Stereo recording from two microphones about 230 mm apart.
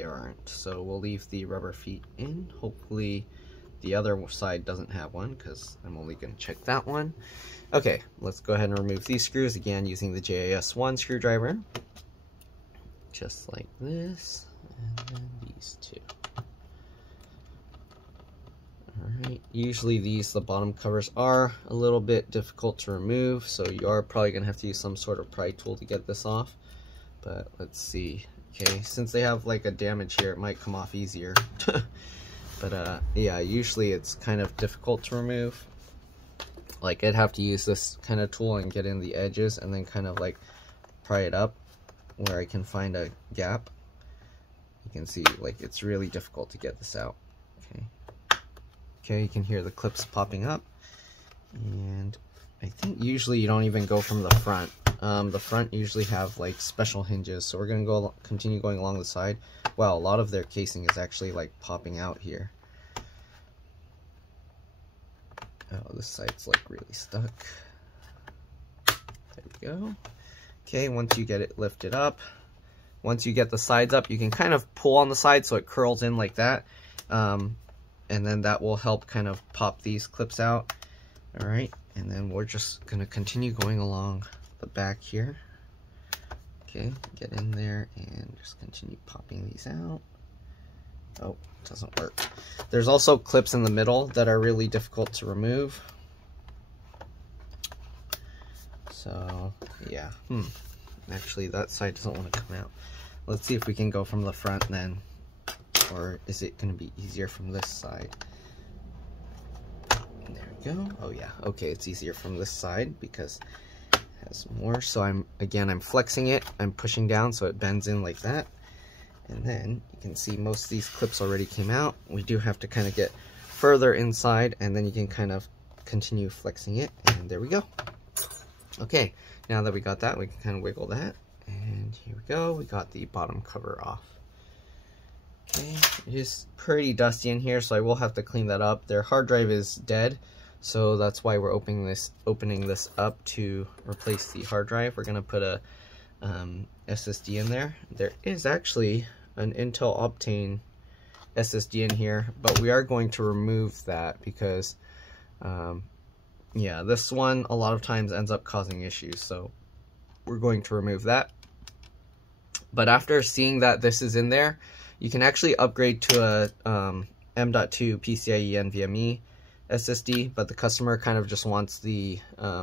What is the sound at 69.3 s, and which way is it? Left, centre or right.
Speech, centre.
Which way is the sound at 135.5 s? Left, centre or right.
Left.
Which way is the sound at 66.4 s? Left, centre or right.
Centre.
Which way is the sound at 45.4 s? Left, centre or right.
Centre.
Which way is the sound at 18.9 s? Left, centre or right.
Left.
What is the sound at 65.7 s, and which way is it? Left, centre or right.
Computer keyboard, centre.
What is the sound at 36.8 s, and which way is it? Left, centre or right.
Speech, centre.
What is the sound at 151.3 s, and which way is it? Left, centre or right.
Speech, centre.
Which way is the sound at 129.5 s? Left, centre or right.
Centre.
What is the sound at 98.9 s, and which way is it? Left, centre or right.
Speech, centre.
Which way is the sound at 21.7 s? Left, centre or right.
Centre.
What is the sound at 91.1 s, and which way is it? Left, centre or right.
Speech, centre.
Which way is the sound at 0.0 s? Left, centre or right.
Centre.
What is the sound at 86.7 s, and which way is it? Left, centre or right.
Speech, centre.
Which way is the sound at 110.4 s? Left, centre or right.
Centre.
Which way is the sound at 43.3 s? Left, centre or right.
Centre.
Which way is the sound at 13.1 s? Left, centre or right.
Centre.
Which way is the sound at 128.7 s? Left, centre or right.
Centre.